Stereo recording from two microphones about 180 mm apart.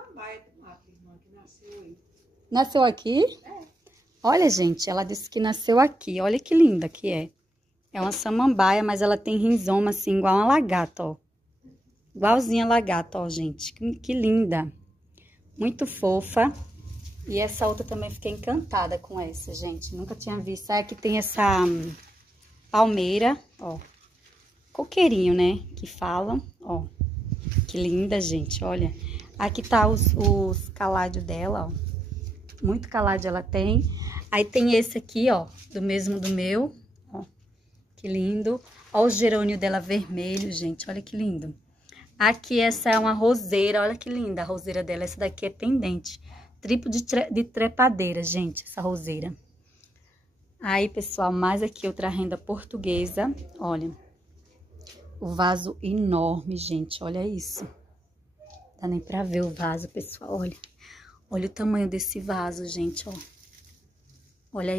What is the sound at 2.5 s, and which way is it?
Speech, 25° right (ahead or behind).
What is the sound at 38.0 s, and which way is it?
Speech, 5° right (ahead or behind).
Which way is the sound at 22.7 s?
Centre (ahead or behind).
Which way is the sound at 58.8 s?
15° right (ahead or behind).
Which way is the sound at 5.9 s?
5° right (ahead or behind).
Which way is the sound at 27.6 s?
Centre (ahead or behind).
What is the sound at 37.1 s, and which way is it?
Cat, centre (ahead or behind).